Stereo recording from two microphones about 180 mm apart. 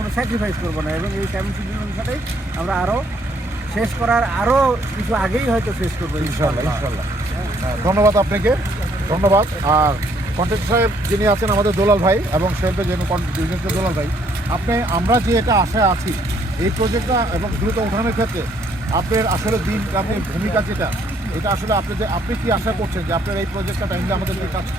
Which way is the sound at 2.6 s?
5° right (ahead or behind).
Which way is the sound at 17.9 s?
15° right (ahead or behind).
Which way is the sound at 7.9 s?
15° right (ahead or behind).